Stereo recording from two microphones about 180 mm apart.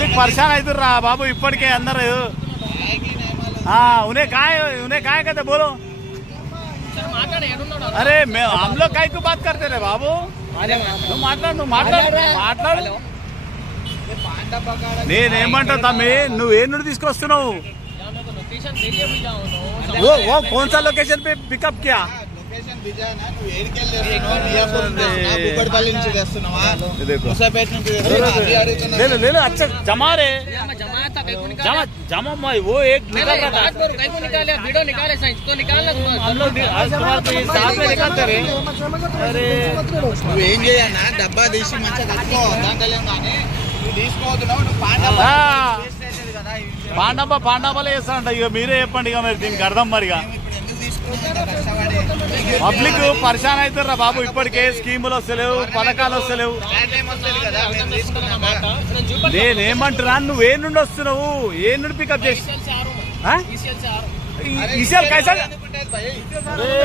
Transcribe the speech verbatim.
పరిశాన్ అవుతుర్రా బాబు ఇప్పటికే అందరు. उन्हें काय उन्हें काय कहते बोलो. अरे मैं हम लोग काय को बात करते रहे बाबू. నువ్వు మాట్లాడు నువ్వు మాట్లాడు మాట్లాడు నేనేమంటా తమ్మి నువ్వు ఏ నుండి తీసుకొస్తున్నావు. वो वो कौन सा लोकेशन पे पिकअप किया. अच्छा जमा रे जमा जमा वो एक निकाल रहा था. वीडियो निकाले इसको निकालना हम लोग साथ में निकालते रहे. अरे ఏం చేయన్నా డబ్బా తీసి మంచిగా కట్టుకో దాంట్లో కానీ తీసుకోవద్దున్నావు నువ్వు పాండవ పాండవ పాండవలే చేస్తానంట. ఇక మీరే చెప్పండి ఇక మరి దీనికి అర్థం మరిగా. పబ్లిక్ పరిశాన్ అవుతారా బాబు ఇప్పటికే. స్కీములు వస్తలేవు పథకాలు వస్తలేవు. నేనేమంటున్నా నువ్వు ఏ నుండి వస్తున్నావు ఏ నుండి పికప్ చేసి ఈసీఎల్ కైసా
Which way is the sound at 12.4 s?
10° right (ahead or behind).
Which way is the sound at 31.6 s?
5° right (ahead or behind).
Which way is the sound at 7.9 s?
Centre (ahead or behind).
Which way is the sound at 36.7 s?
5° right (ahead or behind).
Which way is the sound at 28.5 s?
40° left (ahead or behind).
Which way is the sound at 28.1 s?
15° left (ahead or behind).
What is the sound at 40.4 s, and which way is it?
A man's voice, 60° left (ahead or behind).